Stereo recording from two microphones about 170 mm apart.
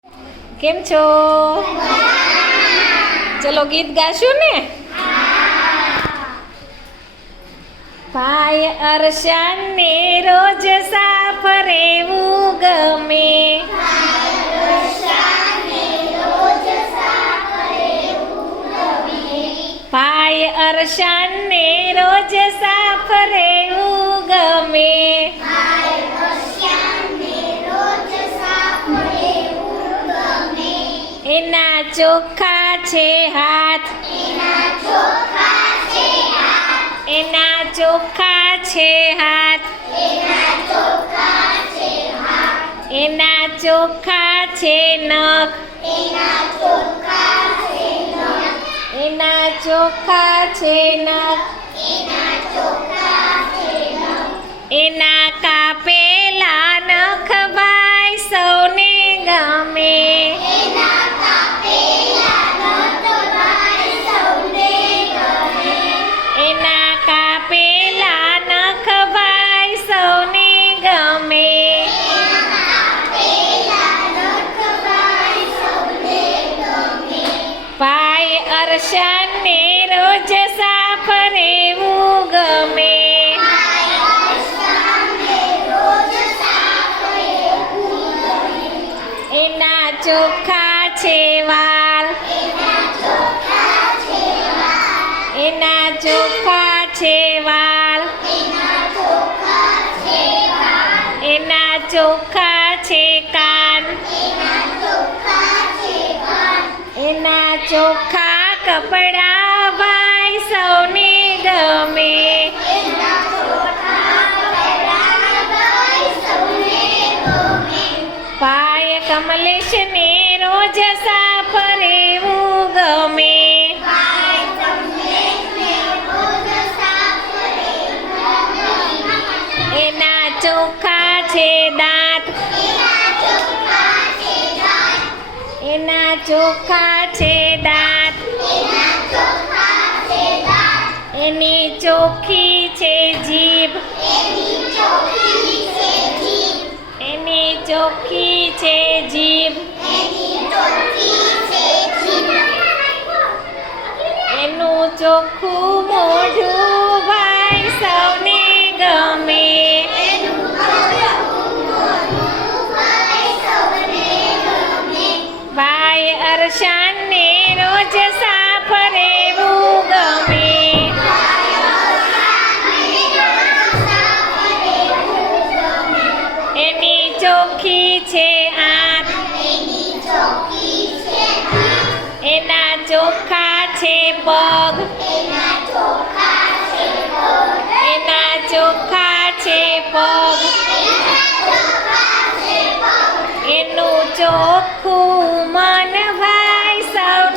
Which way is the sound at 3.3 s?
Centre (ahead or behind).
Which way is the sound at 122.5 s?
10° right (ahead or behind).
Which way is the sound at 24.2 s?
15° right (ahead or behind).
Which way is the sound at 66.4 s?
5° right (ahead or behind).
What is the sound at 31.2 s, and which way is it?
Female singing, 15° right (ahead or behind).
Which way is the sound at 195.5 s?
10° right (ahead or behind).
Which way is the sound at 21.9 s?
5° right (ahead or behind).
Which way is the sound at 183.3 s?
5° right (ahead or behind).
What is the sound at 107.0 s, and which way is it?
Child singing, 20° right (ahead or behind).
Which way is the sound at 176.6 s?
Centre (ahead or behind).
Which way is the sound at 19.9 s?
5° right (ahead or behind).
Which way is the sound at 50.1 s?
20° right (ahead or behind).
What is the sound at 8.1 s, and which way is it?
Child singing, 15° right (ahead or behind).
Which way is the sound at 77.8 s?
5° right (ahead or behind).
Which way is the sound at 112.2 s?
5° right (ahead or behind).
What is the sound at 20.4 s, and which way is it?
Female singing, 10° right (ahead or behind).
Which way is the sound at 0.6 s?
5° right (ahead or behind).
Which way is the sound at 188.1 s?
5° right (ahead or behind).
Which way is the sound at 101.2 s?
Centre (ahead or behind).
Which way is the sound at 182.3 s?
5° right (ahead or behind).